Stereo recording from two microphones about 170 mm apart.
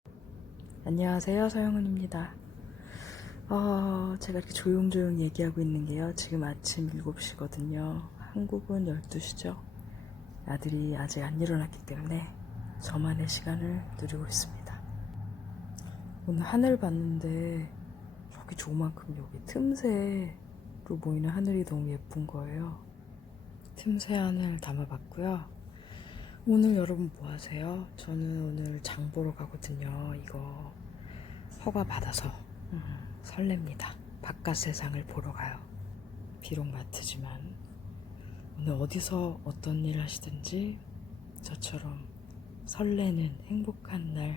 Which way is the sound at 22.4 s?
15° left (ahead or behind).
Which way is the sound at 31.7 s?
35° left (ahead or behind).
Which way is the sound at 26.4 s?
25° left (ahead or behind).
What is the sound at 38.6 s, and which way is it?
Speech, 30° left (ahead or behind).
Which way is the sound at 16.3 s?
25° left (ahead or behind).